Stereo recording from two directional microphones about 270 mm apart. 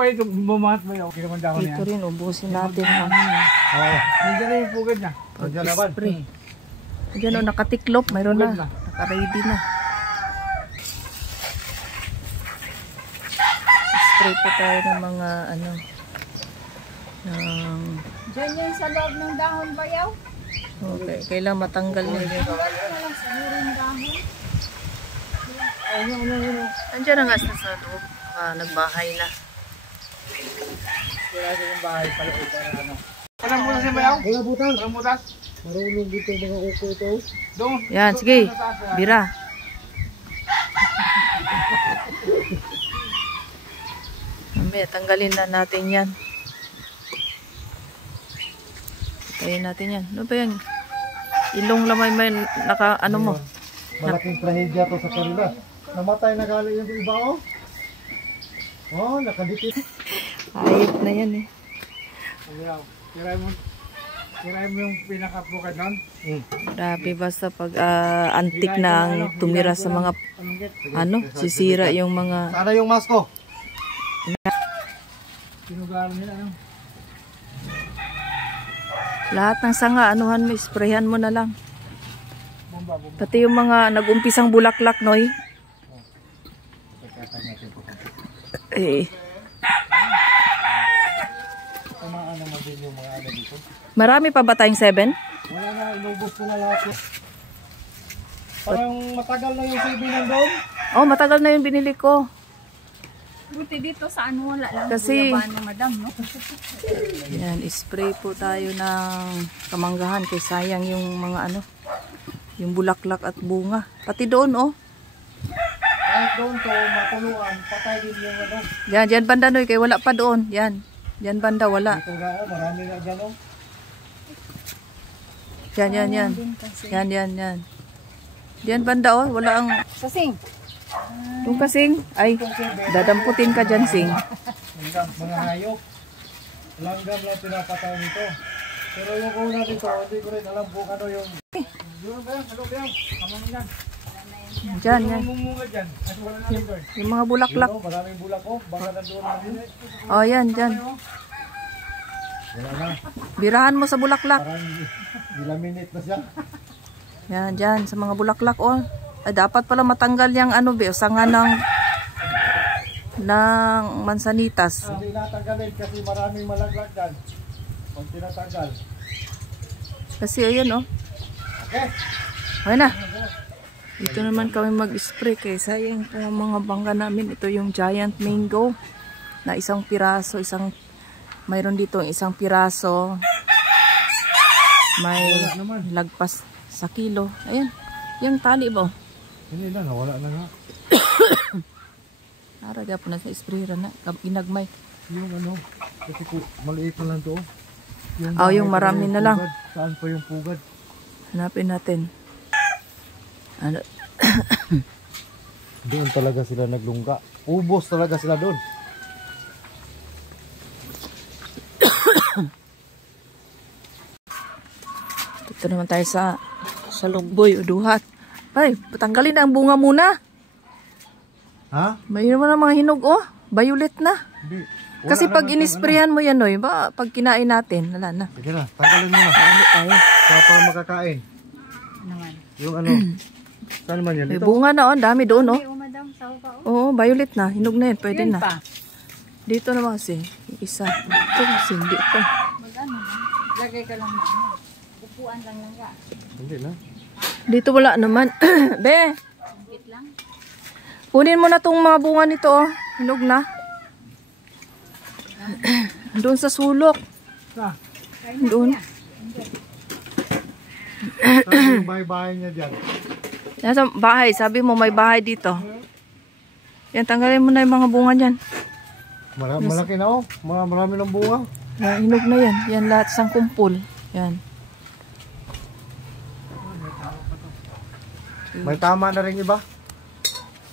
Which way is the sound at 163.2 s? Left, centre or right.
Centre.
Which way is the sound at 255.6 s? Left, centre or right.
Centre.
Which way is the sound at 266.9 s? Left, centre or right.
Centre.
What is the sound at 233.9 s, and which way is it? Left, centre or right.
Speech, centre.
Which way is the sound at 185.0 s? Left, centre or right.
Centre.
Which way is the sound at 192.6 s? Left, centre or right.
Centre.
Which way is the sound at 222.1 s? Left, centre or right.
Centre.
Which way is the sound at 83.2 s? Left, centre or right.
Centre.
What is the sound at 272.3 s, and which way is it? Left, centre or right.
Chicken, centre.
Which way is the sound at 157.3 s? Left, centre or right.
Centre.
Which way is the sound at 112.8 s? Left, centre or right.
Centre.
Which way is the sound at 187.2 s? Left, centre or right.
Centre.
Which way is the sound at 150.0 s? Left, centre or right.
Centre.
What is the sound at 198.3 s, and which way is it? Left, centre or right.
Speech, centre.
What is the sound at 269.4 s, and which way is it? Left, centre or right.
Speech, centre.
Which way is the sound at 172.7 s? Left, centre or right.
Centre.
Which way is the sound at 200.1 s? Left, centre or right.
Right.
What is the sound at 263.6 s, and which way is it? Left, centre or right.
Speech, centre.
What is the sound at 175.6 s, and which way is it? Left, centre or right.
Speech, centre.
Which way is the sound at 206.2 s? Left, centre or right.
Left.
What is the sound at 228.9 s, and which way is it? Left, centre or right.
Chicken, right.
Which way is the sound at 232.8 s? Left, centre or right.
Centre.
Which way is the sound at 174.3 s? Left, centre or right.
Centre.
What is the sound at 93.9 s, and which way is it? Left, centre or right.
Speech, centre.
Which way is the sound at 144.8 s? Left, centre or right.
Centre.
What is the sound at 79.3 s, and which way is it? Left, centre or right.
Speech, centre.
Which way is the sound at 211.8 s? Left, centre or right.
Centre.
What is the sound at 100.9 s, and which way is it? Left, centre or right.
Speech, centre.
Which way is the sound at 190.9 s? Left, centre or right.
Centre.